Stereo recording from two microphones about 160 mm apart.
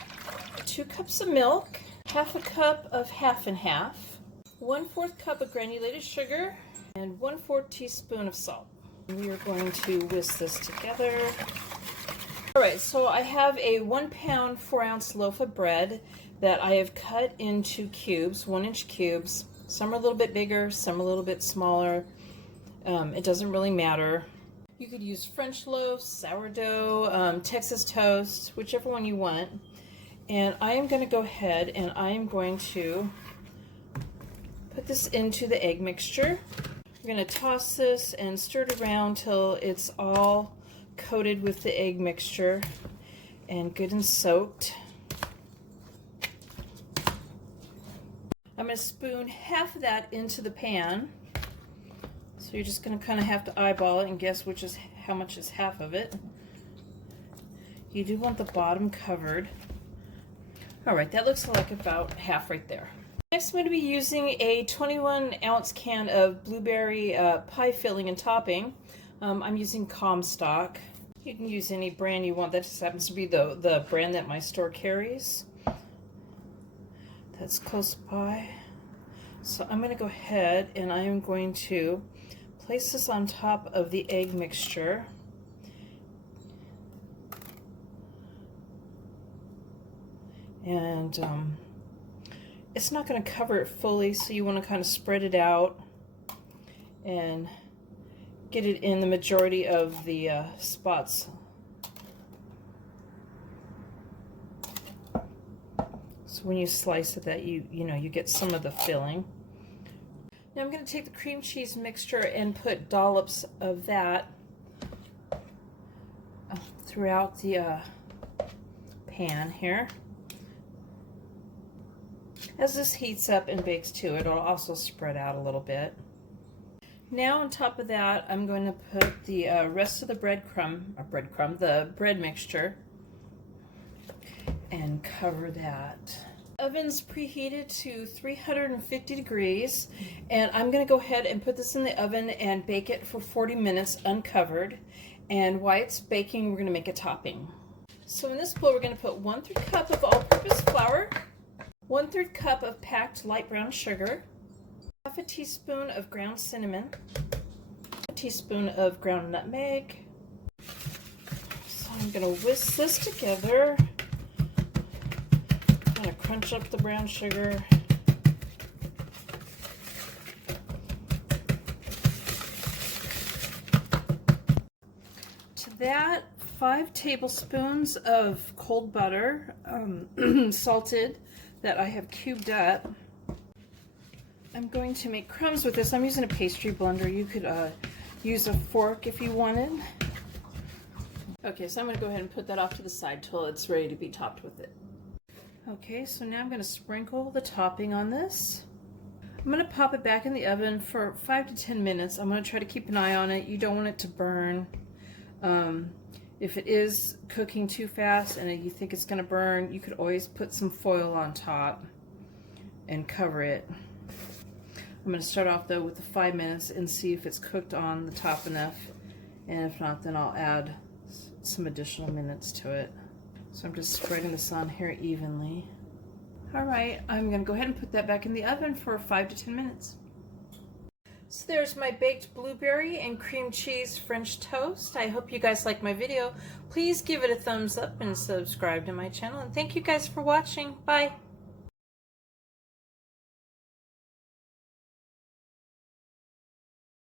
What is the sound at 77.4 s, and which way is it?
Speech, 50° left (ahead or behind).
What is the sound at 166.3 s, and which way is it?
Speech, 55° left (ahead or behind).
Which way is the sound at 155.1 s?
45° left (ahead or behind).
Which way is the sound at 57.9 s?
60° left (ahead or behind).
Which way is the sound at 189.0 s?
70° left (ahead or behind).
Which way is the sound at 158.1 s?
45° left (ahead or behind).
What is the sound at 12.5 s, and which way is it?
Speech, 30° left (ahead or behind).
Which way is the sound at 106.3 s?
55° left (ahead or behind).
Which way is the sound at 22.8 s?
45° left (ahead or behind).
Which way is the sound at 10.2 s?
55° left (ahead or behind).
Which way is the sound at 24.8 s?
30° left (ahead or behind).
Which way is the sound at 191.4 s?
55° left (ahead or behind).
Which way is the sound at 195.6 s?
60° left (ahead or behind).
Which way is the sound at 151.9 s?
50° left (ahead or behind).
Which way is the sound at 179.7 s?
65° left (ahead or behind).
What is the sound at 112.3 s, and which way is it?
A woman's voice, 55° left (ahead or behind).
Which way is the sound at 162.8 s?
50° left (ahead or behind).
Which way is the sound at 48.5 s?
50° left (ahead or behind).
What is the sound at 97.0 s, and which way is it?
A woman's voice, 55° left (ahead or behind).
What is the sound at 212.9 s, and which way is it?
Speech, 65° left (ahead or behind).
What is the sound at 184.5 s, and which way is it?
A woman's voice, 65° left (ahead or behind).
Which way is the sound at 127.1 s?
50° left (ahead or behind).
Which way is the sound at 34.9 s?
45° left (ahead or behind).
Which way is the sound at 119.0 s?
55° left (ahead or behind).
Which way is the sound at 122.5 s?
55° left (ahead or behind).